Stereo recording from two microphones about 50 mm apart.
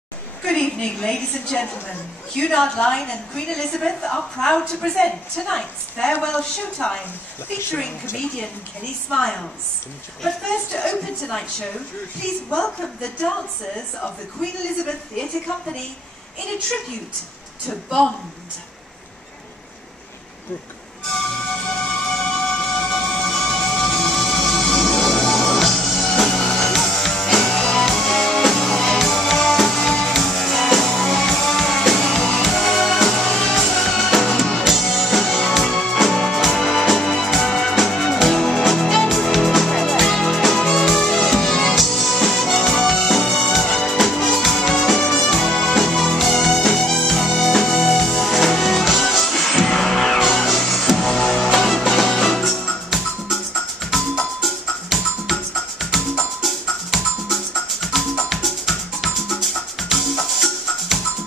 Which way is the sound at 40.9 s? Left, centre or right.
Centre.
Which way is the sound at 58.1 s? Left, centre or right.
Centre.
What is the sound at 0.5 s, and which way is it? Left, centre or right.
A woman's voice, centre.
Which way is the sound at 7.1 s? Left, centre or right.
Left.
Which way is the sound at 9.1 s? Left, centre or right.
Centre.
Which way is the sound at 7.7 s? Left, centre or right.
Left.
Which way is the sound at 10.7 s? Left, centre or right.
Left.